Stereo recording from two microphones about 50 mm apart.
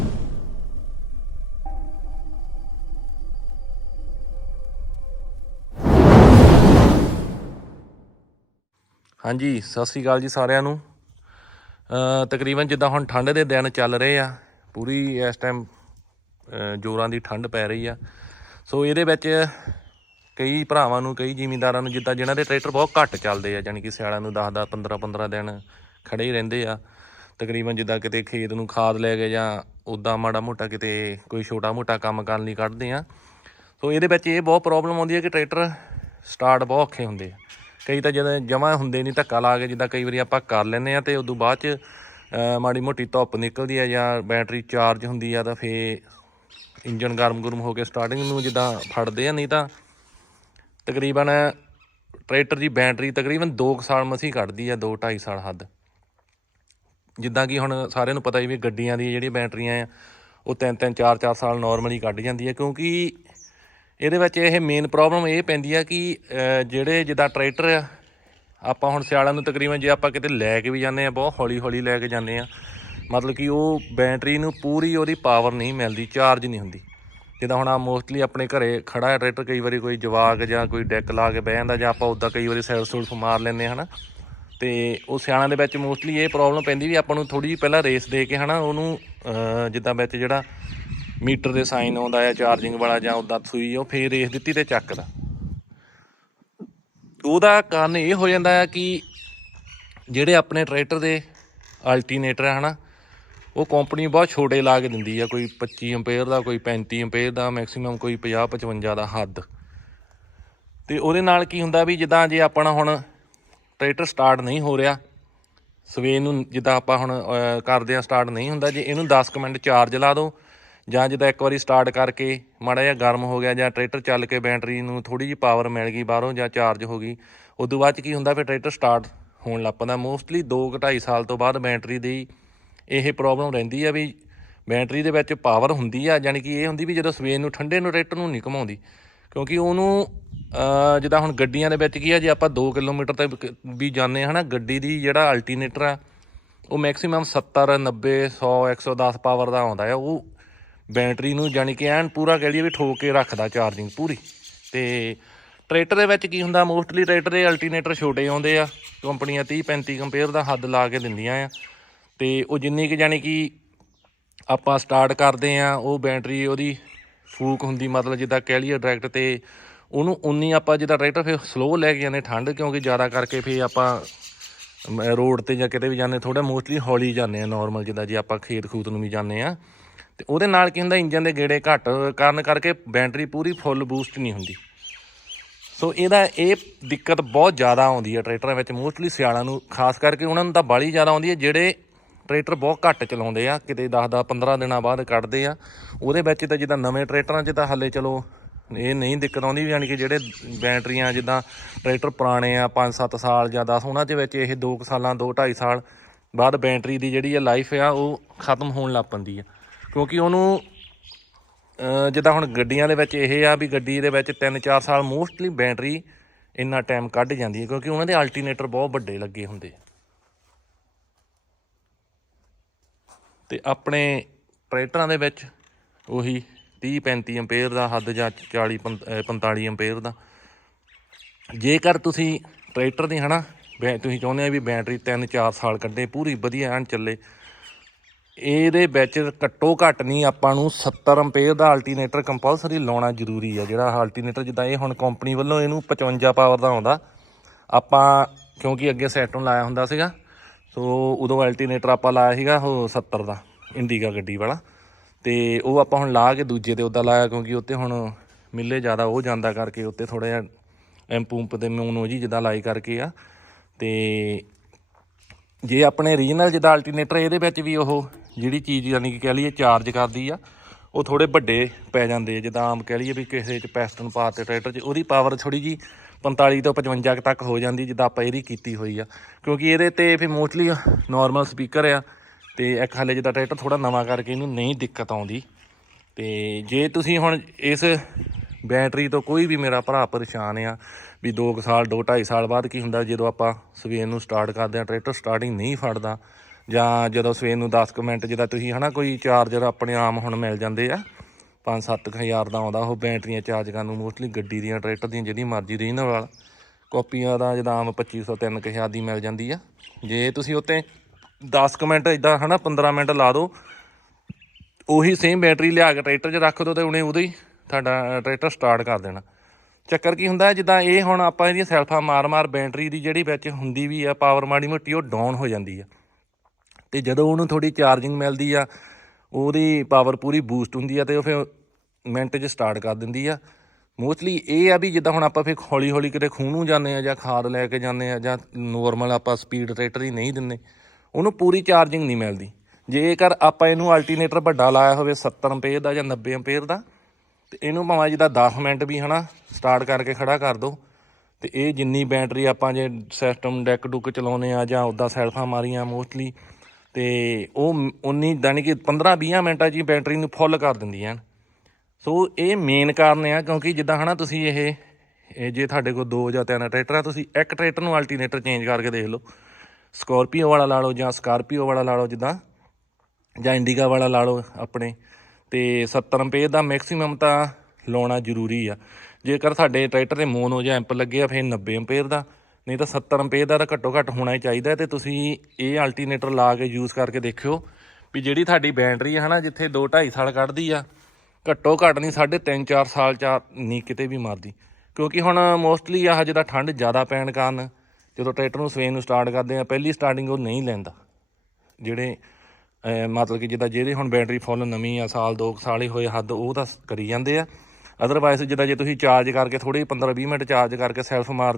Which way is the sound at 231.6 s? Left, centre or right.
Right.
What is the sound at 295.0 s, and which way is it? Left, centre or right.
Speech, right.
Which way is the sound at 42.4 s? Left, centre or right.
Right.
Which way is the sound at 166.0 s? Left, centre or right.
Right.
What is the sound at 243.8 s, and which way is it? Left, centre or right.
Speech, right.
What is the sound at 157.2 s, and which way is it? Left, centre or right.
Speech, right.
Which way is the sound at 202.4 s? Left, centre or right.
Right.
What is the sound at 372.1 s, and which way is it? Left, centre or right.
Speech, right.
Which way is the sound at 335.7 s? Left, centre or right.
Right.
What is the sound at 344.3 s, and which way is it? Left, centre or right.
Speech, right.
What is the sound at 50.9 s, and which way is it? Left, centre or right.
Speech, right.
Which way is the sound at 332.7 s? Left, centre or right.
Right.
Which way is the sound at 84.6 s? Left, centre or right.
Right.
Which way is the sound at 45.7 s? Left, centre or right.
Right.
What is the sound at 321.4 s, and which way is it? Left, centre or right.
A man's voice, right.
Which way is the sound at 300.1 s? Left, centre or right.
Right.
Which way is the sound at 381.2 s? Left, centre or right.
Right.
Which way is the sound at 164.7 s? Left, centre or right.
Right.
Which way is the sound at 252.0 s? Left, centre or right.
Right.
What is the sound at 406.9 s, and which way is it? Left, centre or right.
A man's voice, right.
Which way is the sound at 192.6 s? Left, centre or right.
Right.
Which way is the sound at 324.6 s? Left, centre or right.
Right.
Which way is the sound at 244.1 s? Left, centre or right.
Right.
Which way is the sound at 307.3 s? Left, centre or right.
Right.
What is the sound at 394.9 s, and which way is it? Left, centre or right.
Speech, right.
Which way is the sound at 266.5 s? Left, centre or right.
Right.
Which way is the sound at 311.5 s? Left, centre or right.
Right.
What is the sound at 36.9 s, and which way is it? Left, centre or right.
A man's voice, right.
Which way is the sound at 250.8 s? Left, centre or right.
Right.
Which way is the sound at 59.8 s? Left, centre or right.
Right.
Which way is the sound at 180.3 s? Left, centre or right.
Right.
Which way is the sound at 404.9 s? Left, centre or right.
Right.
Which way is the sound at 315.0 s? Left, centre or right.
Right.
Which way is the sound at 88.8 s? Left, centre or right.
Right.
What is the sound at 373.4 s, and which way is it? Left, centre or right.
Speech, right.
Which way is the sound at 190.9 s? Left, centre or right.
Centre.